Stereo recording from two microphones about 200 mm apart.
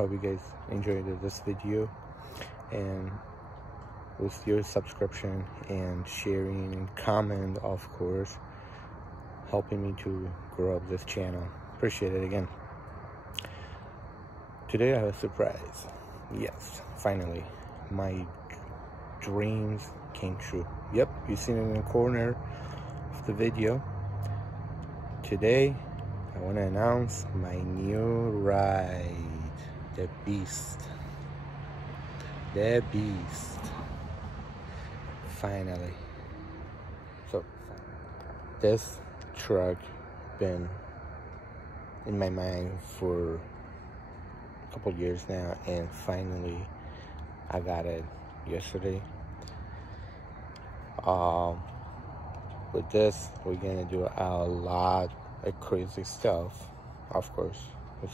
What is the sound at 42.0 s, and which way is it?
Speech, 10° left (ahead or behind).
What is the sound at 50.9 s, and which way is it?
Speech, 5° left (ahead or behind).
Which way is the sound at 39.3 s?
10° left (ahead or behind).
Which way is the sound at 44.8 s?
10° left (ahead or behind).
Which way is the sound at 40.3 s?
10° left (ahead or behind).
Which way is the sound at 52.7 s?
10° left (ahead or behind).